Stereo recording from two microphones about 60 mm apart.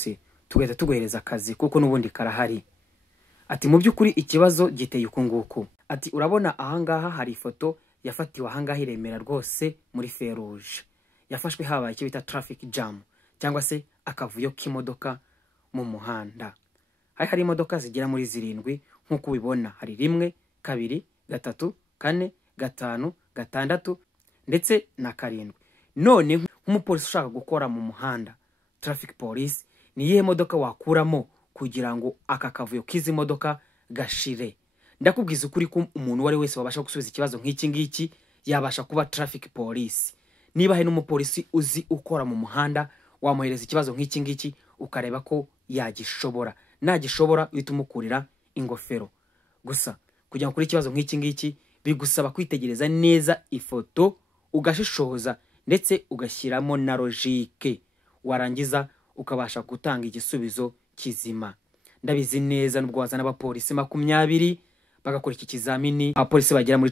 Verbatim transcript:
tugahita tuguhereza akazi kuko nubundi karahari. Ati mu byukuri ikibazo giteye uko nguko. Ati urabona ahangaha hari ifoto yafatiwe ahangaha i Remera rwose muri Feruje. Yafashwe habaye icyo bita traffic jam cyangwa se akavuyo k'imodoka mu muhanda. Hari hari imodoka zigera muri zirindwi nkuko ubibona, hari rimwe, kabiri, gatatu, kane, gatanu, gatandatu ndetse na karindwi. None nk'umupolisi ushaka gukora mu muhanda, traffic police, ni iyihe modoka wakuramo kugira ngo aka kavuyo k'izi modoka gashire? Ndakubwiza ukuri ko umuntu wari wese wabasha gusubiza ikibazo nk'iki ngiki yabasha kuba traffic police. Niba hari n'umupolisi uzi ukora mu muhanda, wamuhereza ikibazo nk'iki ngiki ukareba ko yagishobora. Nagishobora uhita umukurira ingofero. Gusa kugira ngo kuri ikibazo nk'iki ngiki bigusaba kwitegereza neza ifoto, ugashishoza ndetse ugashyiramo na logique, warangiza ukabasha gutanga igisubizo kizima. Ndabizi neza nubwo wazana abapolisi makumyabiri bagakora iki kizamini, abapolisi bagera muri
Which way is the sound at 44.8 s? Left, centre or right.
Left.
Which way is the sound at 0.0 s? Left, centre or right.
Left.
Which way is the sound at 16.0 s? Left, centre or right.
Left.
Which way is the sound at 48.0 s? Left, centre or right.
Left.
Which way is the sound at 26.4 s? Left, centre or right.
Centre.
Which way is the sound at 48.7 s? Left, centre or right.
Left.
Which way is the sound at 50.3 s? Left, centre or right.
Left.